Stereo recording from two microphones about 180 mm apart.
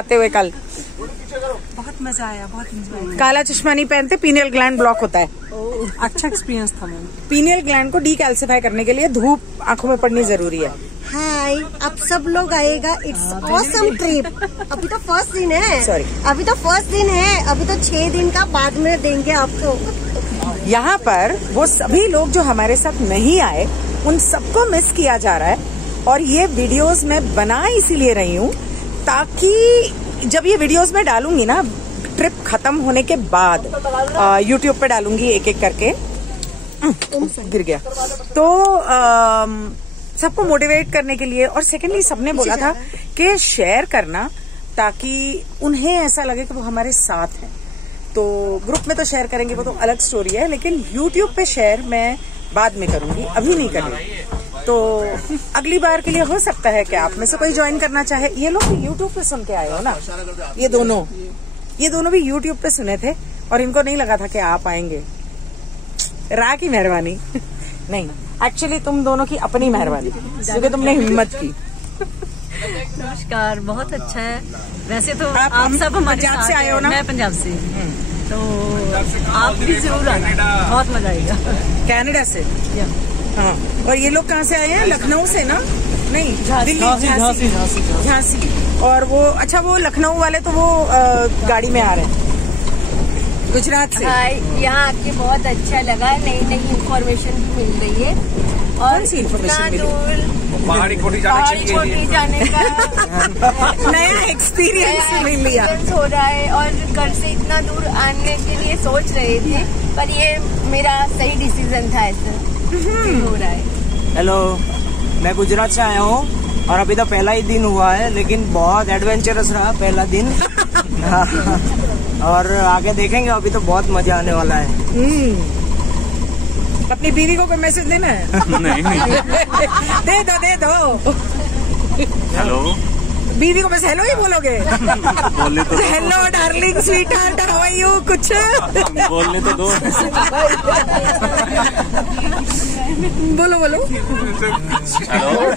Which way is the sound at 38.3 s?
10° right (ahead or behind).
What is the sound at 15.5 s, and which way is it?
Speech, 5° right (ahead or behind).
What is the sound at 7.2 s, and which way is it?
A woman's voice, 35° right (ahead or behind).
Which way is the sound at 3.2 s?
10° right (ahead or behind).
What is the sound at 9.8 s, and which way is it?
Speech, 25° right (ahead or behind).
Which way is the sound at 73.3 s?
5° left (ahead or behind).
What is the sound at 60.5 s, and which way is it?
Speech, 20° right (ahead or behind).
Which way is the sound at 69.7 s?
15° right (ahead or behind).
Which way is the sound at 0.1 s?
5° right (ahead or behind).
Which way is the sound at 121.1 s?
15° left (ahead or behind).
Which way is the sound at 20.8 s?
Centre (ahead or behind).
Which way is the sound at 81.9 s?
60° right (ahead or behind).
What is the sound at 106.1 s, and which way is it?
Speech, 15° left (ahead or behind).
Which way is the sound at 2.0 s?
10° left (ahead or behind).